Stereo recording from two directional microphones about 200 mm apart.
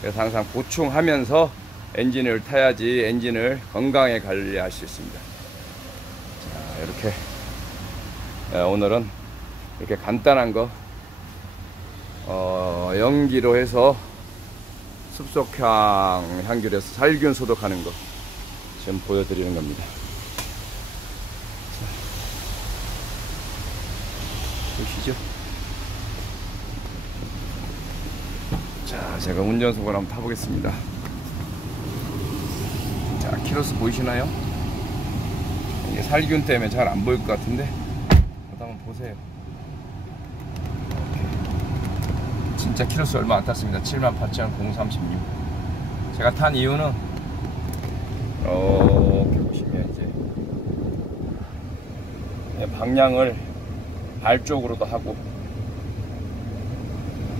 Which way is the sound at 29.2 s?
5° left (ahead or behind).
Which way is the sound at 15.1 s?
10° right (ahead or behind).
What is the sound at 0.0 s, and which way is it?
Speech, 5° left (ahead or behind).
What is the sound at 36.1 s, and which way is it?
Speech, 5° left (ahead or behind).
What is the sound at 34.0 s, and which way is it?
Speech, 5° left (ahead or behind).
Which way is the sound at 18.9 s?
25° right (ahead or behind).